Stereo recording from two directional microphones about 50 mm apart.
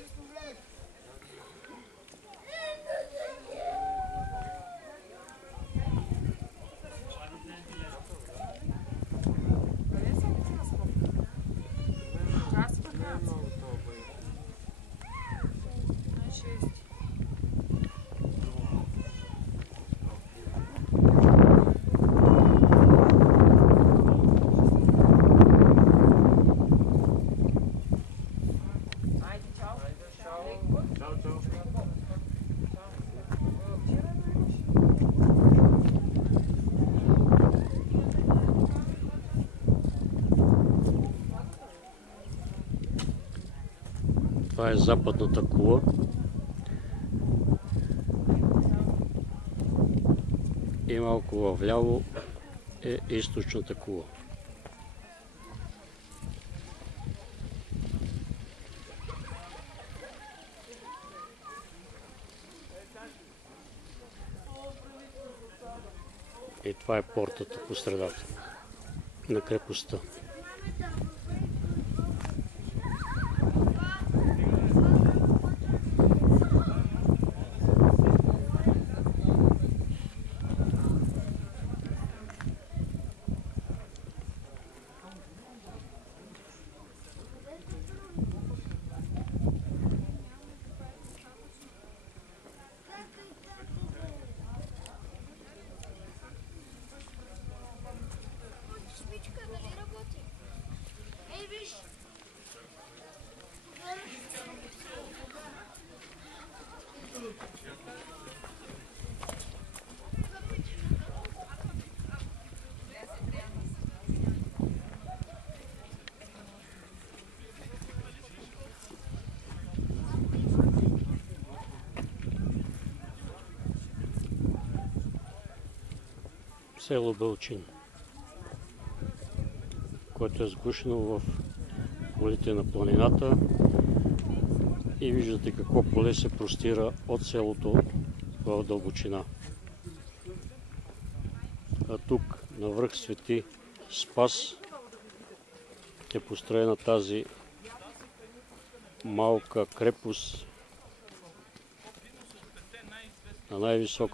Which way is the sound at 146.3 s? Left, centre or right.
Centre.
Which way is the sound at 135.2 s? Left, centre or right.
Centre.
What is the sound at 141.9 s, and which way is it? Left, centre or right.
Speech, centre.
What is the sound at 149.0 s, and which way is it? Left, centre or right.
Speech, centre.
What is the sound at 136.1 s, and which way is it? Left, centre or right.
Speech, centre.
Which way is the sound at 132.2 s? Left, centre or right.
Centre.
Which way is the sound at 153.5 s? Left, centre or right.
Centre.